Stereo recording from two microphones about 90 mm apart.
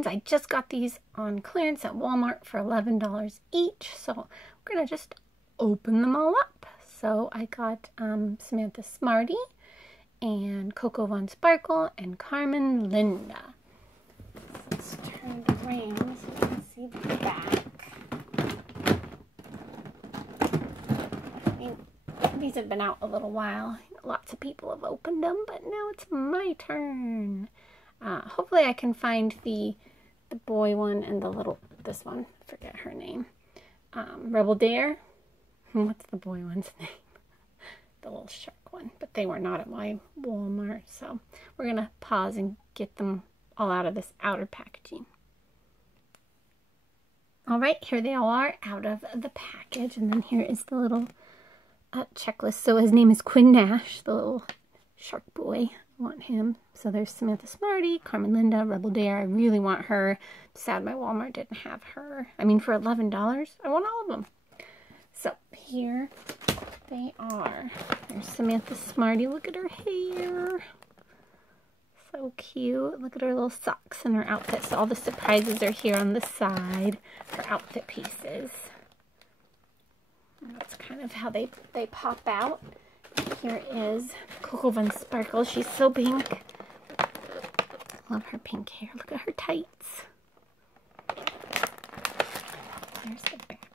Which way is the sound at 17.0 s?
10° left (ahead or behind).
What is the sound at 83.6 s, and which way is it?
Speech, 25° right (ahead or behind).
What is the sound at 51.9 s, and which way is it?
Speech, 40° right (ahead or behind).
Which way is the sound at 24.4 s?
15° right (ahead or behind).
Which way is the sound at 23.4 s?
Centre (ahead or behind).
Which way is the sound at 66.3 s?
40° right (ahead or behind).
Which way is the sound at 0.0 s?
5° left (ahead or behind).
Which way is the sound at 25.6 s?
5° left (ahead or behind).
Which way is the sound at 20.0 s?
35° right (ahead or behind).